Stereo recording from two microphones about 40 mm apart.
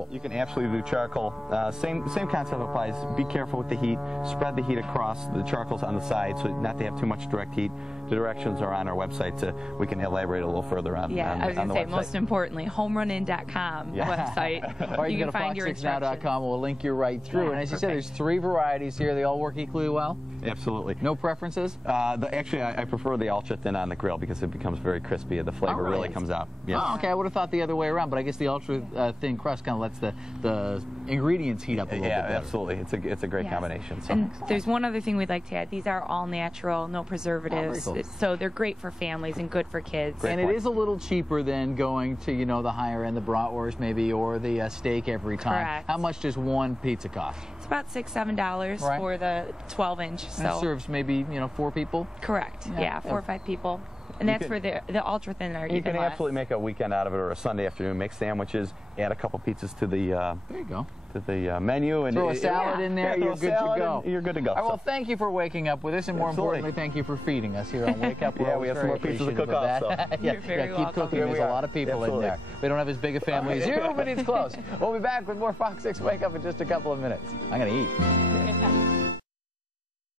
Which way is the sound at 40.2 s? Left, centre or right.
Centre.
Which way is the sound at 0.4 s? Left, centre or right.
Centre.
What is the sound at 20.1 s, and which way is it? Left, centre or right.
Speech, centre.